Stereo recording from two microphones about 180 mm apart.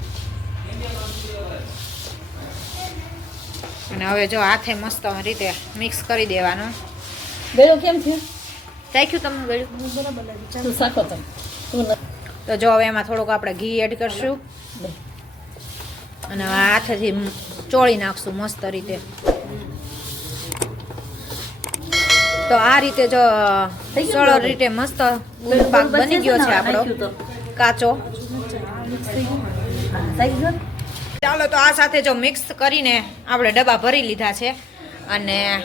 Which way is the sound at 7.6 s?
20° left (ahead or behind).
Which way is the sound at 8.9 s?
10° right (ahead or behind).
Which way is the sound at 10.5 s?
50° right (ahead or behind).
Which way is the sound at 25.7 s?
5° left (ahead or behind).